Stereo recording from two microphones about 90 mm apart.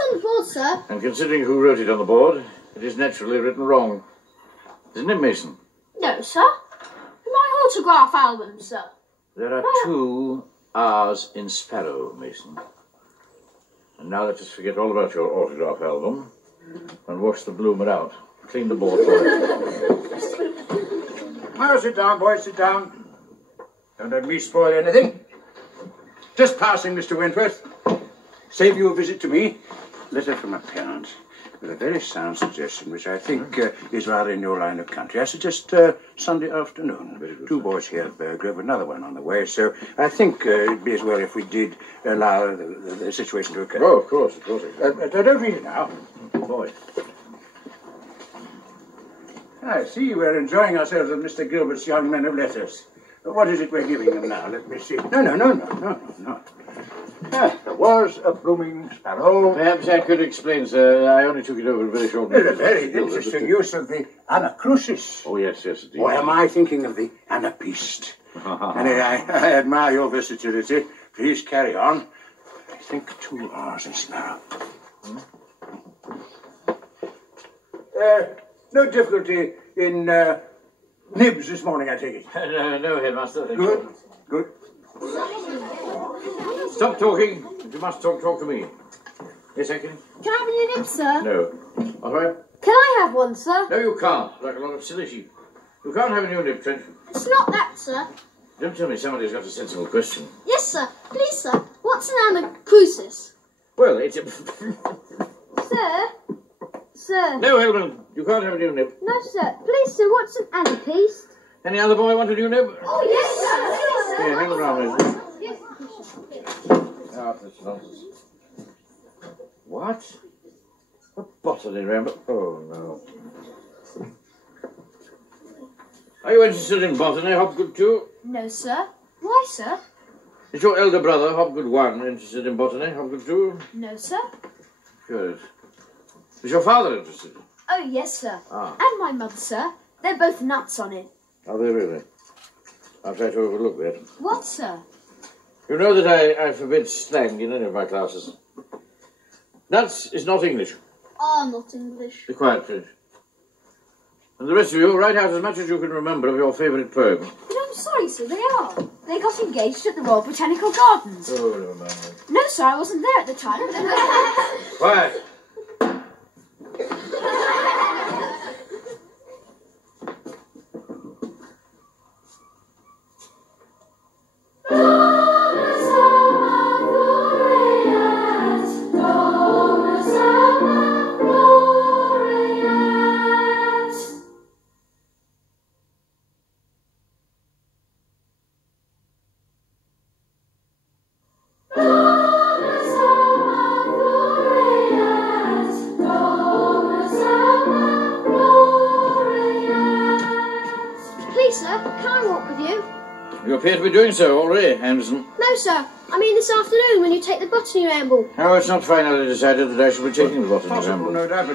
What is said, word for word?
On the board, sir. And considering who wrote it on the board, it is naturally written wrong. Isn't it, Mason? No, sir. In my autograph album, sir. There are oh. two R's in Sparrow, Mason. And now let us forget all about your autograph album and wash the bloomer out. Clean the board for it. Now sit down, boys, sit down. Don't let me spoil anything. Just passing, Mister Wentworth. Save you a visit to me. Letter from my parents with a very sound suggestion, which I think uh, is rather in your line of country. I suggest uh, Sunday afternoon. Good, two boys here at Burgrove, another one on the way. So I think uh, it'd be as well if we did allow the, the, the situation to occur. Oh, of course, of course. Uh, uh, don't read it now. Boy. I see we're enjoying ourselves with Mister Gilbert's young men of letters. But what is it we're giving them now? Let me see. No, no, no, no, no, no, no. Ah, there was a blooming sparrow. Perhaps I could explain, sir. I only took it over a very short minute. A very interesting use of the anacrusis. Oh, yes, yes, indeed. Why am I thinking of the anapiste? Anyway, I, I admire your versatility. Please carry on. I think two R's in sparrow. Hmm? Uh, no difficulty in uh, nibs this morning, I take it. no, no, headmaster. Good, good. Stop talking. If you must talk, talk to me. Yes, I can. Can I have any nibs, sir? No. All right. Can I have one, sir? No, you can't. Like a lot of silly sheep. You can't have a new nib, Trench. It's not that, sir. Don't tell me somebody's got a sensible question. Yes, sir. Please, sir. What's an anacrusis? Well, it's a... Sir? Sir? No, Hellman. You can't have a new nib. No, sir. Please, sir. What's an anapiste? Any other boy want a new nib? Oh, yes, sir. Yes, sir. Here, hang around there. Yes. Ah, that's nonsense. What? A bottle in Rambo? Oh, no. Are you interested in botany, Hopgood, too? No, sir. Why, sir? Is your elder brother, Hopgood one, interested in botany, Hopgood two? No, sir. Good. Is your father interested? Oh, yes, sir. Ah. And my mother, sir. They're both nuts on it. Are they really? I'll try to overlook that. What, sir? You know that I, I forbid slang in any of my classes. Nuts is not English. Ah, not English. Be quiet, please. And the rest of you, write out as much as you can remember of your favourite poem. But I'm sorry, sir, they are. They got engaged at the Royal Botanical Gardens. Oh, never mind. No, sir, I wasn't there at the time. Quiet. You appear to be doing so already, Anderson. No, sir. I mean this afternoon when you take the botany ramble. Oh, it's not finally decided that I shall be taking the botany ramble. No doubt.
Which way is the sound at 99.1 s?
45° left (ahead or behind).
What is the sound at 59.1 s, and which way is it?
Speech, 35° left (ahead or behind).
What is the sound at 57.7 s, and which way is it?
Speech, 40° left (ahead or behind).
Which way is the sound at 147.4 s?
30° left (ahead or behind).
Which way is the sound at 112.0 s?
45° left (ahead or behind).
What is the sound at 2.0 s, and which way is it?
Speech, 30° left (ahead or behind).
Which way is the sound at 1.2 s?
45° left (ahead or behind).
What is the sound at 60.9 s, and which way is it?
Speech, 25° left (ahead or behind).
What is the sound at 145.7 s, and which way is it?
Speech, 30° left (ahead or behind).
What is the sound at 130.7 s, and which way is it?
Speech, 40° left (ahead or behind).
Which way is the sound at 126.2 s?
40° left (ahead or behind).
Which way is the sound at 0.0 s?
35° left (ahead or behind).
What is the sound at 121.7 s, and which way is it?
Speech, 30° left (ahead or behind).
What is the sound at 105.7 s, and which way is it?
Speech, 30° left (ahead or behind).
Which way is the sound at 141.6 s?
40° left (ahead or behind).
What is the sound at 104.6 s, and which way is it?
Speech, 45° left (ahead or behind).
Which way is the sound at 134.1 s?
35° left (ahead or behind).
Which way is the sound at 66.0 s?
40° left (ahead or behind).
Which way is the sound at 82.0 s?
40° left (ahead or behind).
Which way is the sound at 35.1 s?
40° left (ahead or behind).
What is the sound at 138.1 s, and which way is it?
Speech, 40° left (ahead or behind).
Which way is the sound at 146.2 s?
40° left (ahead or behind).